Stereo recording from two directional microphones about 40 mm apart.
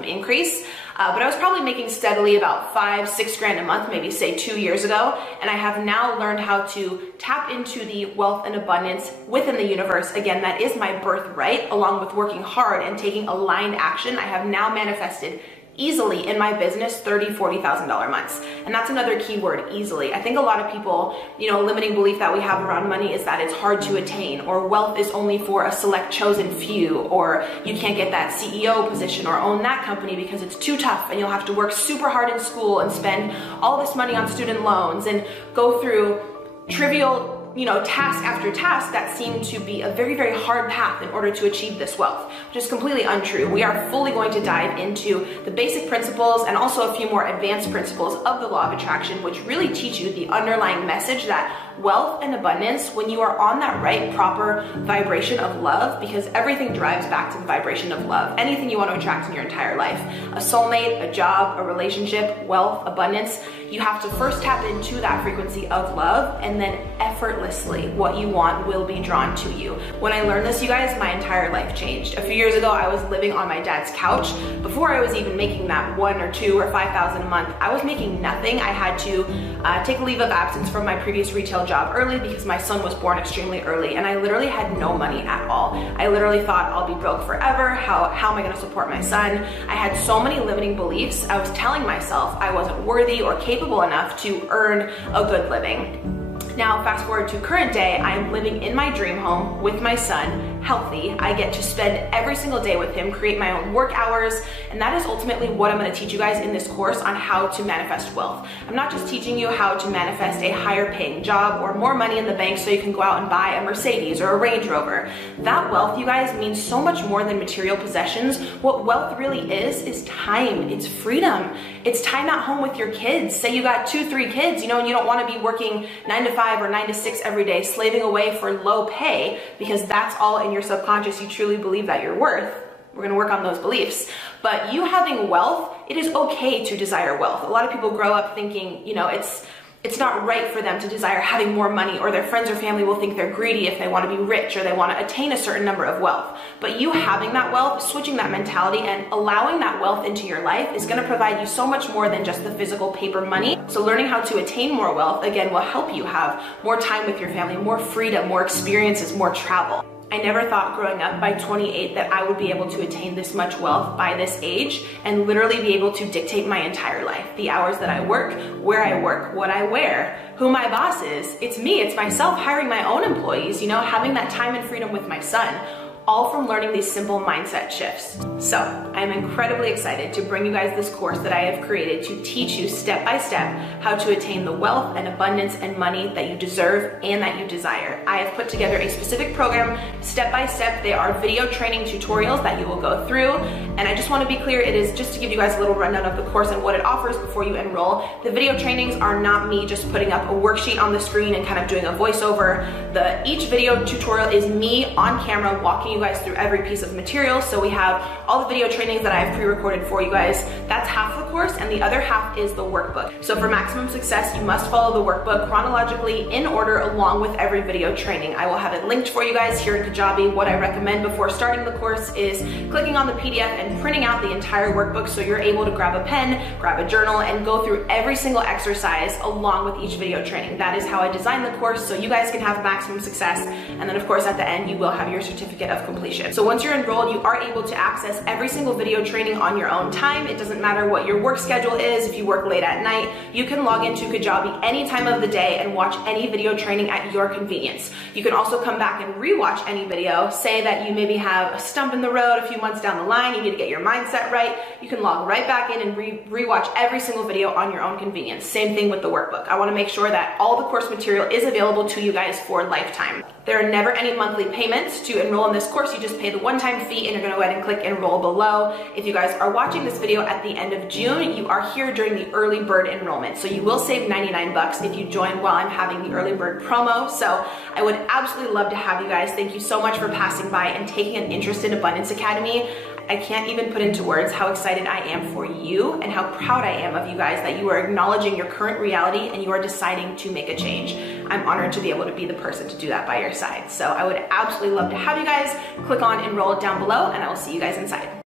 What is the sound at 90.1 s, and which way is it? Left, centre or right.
A woman's voice, centre.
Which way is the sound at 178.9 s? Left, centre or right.
Centre.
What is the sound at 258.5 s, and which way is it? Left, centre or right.
A woman's voice, centre.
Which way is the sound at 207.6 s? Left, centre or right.
Centre.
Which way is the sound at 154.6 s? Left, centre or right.
Centre.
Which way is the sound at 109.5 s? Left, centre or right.
Centre.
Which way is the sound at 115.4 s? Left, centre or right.
Centre.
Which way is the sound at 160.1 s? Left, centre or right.
Centre.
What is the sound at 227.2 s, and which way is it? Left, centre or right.
A woman's voice, centre.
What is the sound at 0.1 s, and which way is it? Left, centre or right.
A woman's voice, centre.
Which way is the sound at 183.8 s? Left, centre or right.
Centre.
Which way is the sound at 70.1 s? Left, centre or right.
Centre.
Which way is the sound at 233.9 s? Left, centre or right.
Centre.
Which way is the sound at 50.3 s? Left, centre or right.
Centre.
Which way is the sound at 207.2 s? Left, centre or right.
Right.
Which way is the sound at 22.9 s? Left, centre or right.
Centre.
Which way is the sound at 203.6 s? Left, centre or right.
Right.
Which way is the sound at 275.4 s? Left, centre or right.
Centre.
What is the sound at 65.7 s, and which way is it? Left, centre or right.
A woman's voice, centre.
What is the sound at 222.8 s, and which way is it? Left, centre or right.
A woman's voice, centre.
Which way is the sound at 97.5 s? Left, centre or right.
Centre.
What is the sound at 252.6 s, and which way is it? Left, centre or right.
A woman's voice, centre.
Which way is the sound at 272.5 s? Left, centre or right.
Centre.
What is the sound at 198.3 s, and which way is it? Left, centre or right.
A woman's voice, centre.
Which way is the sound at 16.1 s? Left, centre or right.
Centre.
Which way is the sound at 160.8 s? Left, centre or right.
Centre.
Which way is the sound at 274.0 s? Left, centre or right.
Centre.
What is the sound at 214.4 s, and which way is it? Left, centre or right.
A woman's voice, centre.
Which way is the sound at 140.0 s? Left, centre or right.
Centre.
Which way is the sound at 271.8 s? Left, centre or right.
Right.